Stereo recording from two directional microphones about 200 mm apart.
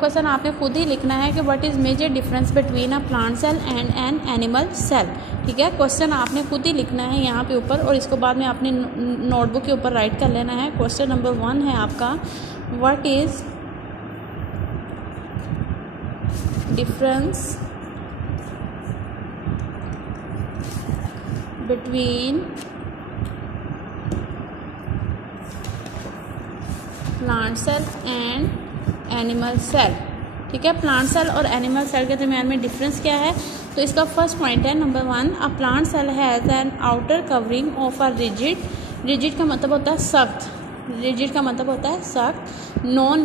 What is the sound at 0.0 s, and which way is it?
A woman's voice, 20° right (ahead or behind).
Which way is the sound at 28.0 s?
30° right (ahead or behind).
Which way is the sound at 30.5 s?
25° right (ahead or behind).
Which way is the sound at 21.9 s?
30° right (ahead or behind).